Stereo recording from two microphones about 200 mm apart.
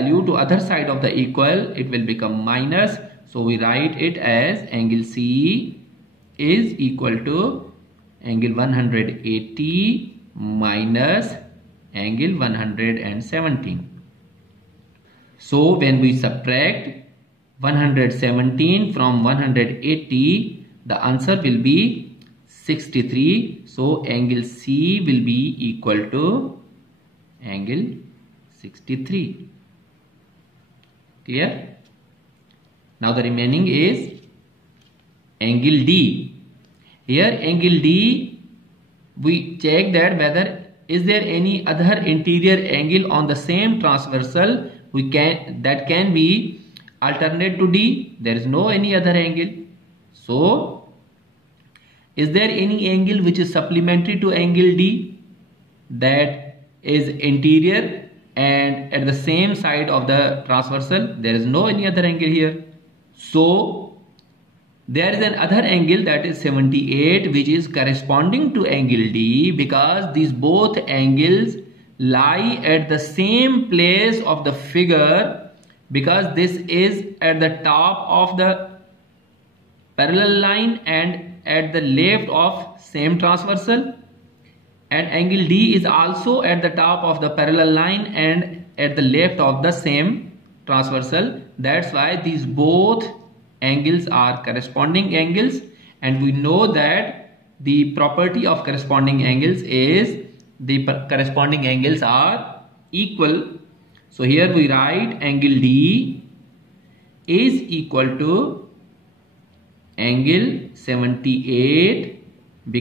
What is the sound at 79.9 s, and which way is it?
A man's voice, 50° right (ahead or behind).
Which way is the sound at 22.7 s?
50° right (ahead or behind).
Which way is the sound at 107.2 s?
50° right (ahead or behind).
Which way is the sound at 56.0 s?
50° right (ahead or behind).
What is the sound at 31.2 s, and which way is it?
Speech, 50° right (ahead or behind).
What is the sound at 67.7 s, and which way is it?
A man's voice, 50° right (ahead or behind).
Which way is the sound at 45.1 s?
50° right (ahead or behind).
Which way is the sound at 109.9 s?
50° right (ahead or behind).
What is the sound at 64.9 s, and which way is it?
Speech, 50° right (ahead or behind).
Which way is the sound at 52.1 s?
50° right (ahead or behind).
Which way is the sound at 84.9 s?
50° right (ahead or behind).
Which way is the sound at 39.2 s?
50° right (ahead or behind).